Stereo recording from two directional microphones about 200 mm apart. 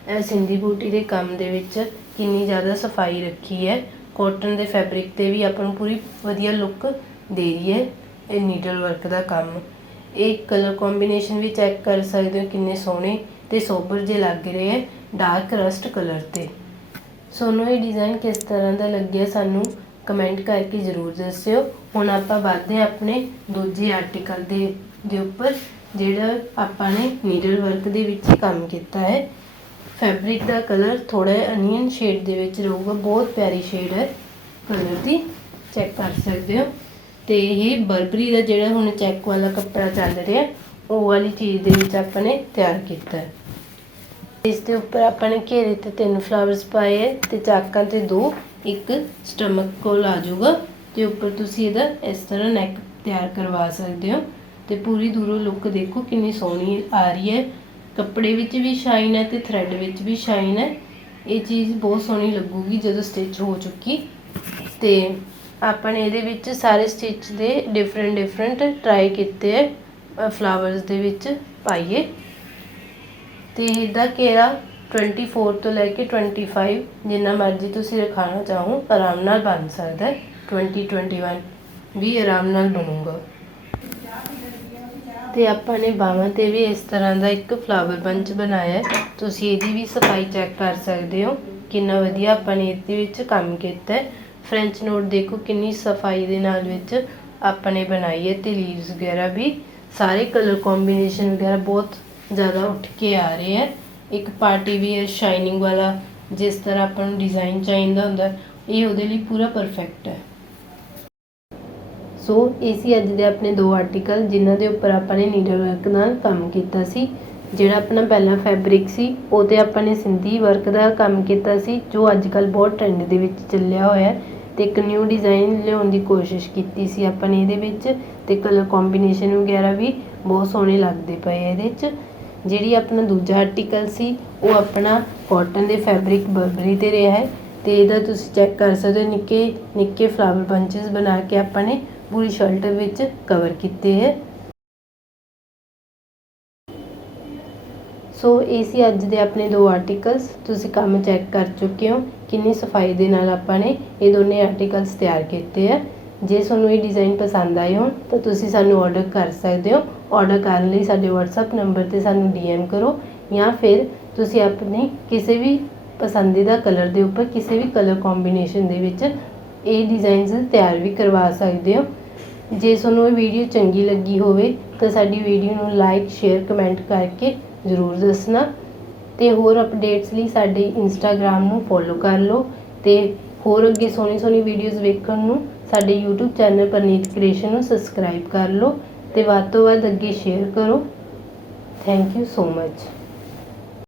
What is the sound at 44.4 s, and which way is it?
A woman's voice, 15° left (ahead or behind).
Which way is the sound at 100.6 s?
15° right (ahead or behind).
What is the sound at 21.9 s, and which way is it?
Speech, 15° left (ahead or behind).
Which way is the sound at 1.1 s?
10° left (ahead or behind).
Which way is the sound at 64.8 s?
20° left (ahead or behind).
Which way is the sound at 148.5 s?
10° left (ahead or behind).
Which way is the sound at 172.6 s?
20° left (ahead or behind).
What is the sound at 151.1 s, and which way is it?
A woman's voice, 20° left (ahead or behind).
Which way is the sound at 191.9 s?
15° left (ahead or behind).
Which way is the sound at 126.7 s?
10° left (ahead or behind).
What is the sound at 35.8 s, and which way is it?
Speech, 20° left (ahead or behind).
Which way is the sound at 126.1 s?
30° left (ahead or behind).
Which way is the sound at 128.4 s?
25° left (ahead or behind).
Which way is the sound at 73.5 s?
15° left (ahead or behind).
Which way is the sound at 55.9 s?
25° left (ahead or behind).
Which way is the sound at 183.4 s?
15° left (ahead or behind).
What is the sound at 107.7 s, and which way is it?
A woman's voice, 25° left (ahead or behind).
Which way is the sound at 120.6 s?
25° left (ahead or behind).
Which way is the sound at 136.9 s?
25° left (ahead or behind).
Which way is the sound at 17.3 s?
15° left (ahead or behind).